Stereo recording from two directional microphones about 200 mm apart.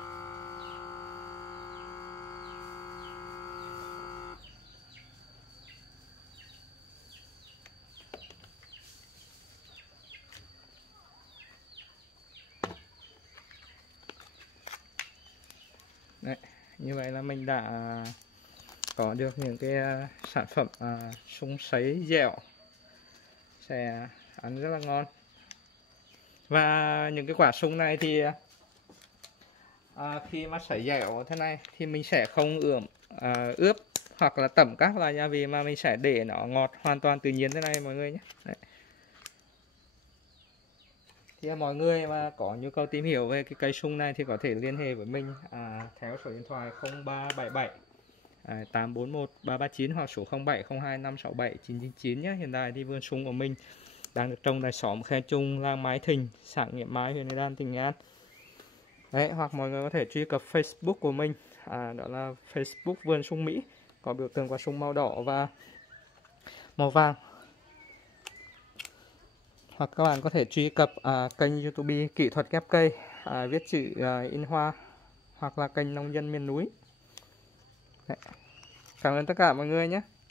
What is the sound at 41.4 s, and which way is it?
Speech, 35° left (ahead or behind).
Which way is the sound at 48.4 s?
50° left (ahead or behind).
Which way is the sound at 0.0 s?
15° left (ahead or behind).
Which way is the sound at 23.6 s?
50° left (ahead or behind).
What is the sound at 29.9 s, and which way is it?
Speech, 30° left (ahead or behind).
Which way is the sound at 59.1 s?
20° left (ahead or behind).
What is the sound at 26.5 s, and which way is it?
Speech, 45° left (ahead or behind).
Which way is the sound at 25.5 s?
30° left (ahead or behind).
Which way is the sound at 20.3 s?
50° left (ahead or behind).